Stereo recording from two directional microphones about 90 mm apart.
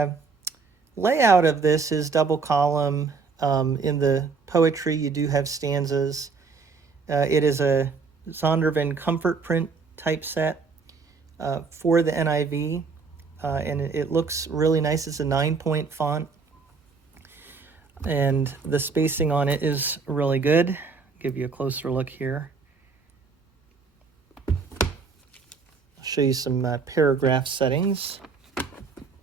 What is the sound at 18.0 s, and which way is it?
Speech, 20° right (ahead or behind).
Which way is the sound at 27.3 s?
65° right (ahead or behind).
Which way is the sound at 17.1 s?
25° right (ahead or behind).